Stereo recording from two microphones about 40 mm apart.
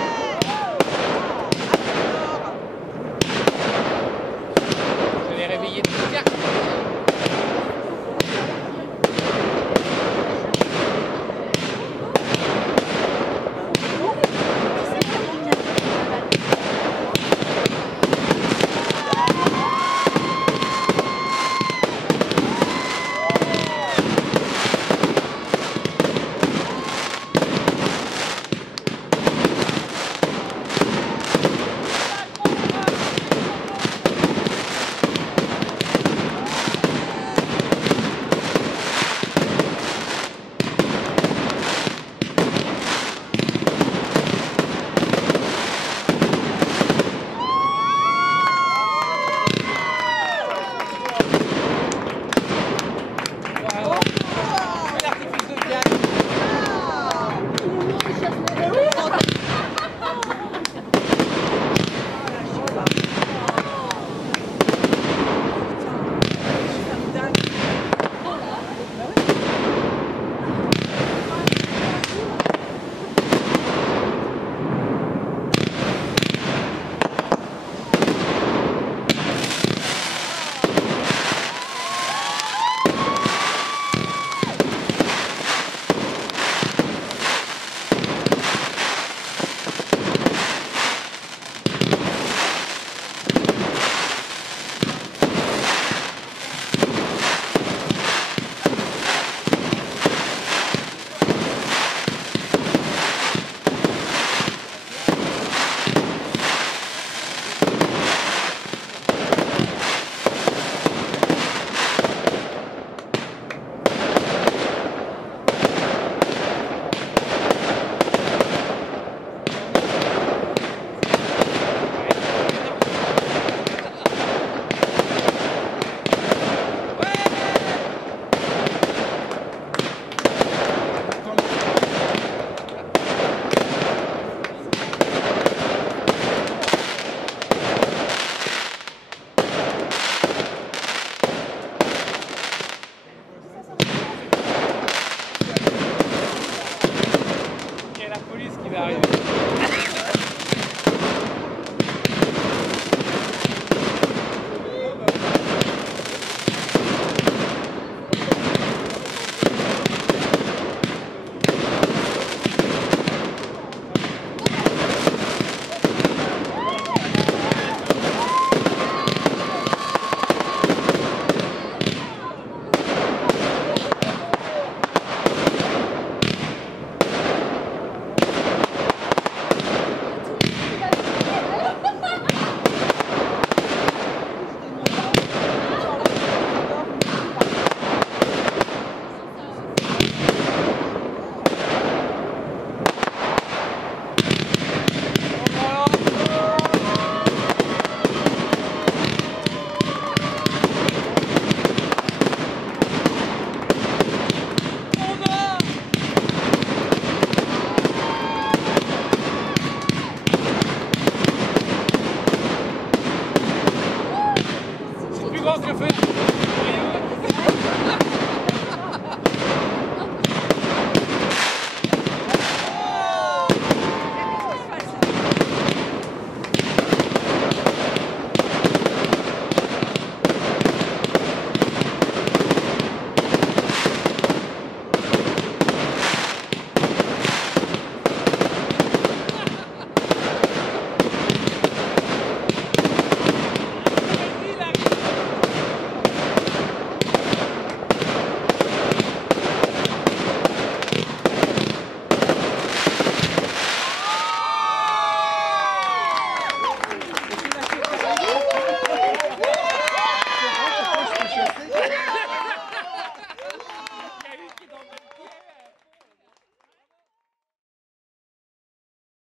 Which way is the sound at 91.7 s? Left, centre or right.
Centre.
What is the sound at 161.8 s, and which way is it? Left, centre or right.
Fireworks, centre.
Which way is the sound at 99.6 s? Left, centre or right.
Centre.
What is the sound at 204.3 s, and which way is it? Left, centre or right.
Fireworks, centre.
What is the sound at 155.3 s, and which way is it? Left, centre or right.
Fireworks, centre.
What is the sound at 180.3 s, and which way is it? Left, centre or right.
Fireworks, centre.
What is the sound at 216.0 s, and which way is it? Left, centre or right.
Fireworks, centre.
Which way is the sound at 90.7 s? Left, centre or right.
Centre.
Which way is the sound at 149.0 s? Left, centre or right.
Centre.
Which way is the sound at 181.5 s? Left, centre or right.
Centre.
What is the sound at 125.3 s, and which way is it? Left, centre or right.
Fireworks, centre.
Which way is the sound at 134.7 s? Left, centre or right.
Centre.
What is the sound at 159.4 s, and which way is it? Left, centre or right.
Fireworks, centre.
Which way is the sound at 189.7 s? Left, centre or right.
Centre.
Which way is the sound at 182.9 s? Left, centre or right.
Centre.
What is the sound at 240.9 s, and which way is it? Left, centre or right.
Fireworks, centre.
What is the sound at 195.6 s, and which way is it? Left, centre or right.
Fireworks, centre.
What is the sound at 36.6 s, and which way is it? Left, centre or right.
Fireworks, centre.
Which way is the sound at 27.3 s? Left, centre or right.
Centre.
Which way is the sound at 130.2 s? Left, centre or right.
Centre.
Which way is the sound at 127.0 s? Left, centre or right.
Centre.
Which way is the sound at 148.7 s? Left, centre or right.
Centre.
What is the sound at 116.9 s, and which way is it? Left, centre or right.
Fireworks, centre.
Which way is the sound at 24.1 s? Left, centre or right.
Centre.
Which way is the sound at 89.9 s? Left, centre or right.
Centre.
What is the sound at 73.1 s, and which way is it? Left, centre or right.
Fireworks, centre.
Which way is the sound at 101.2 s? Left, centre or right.
Centre.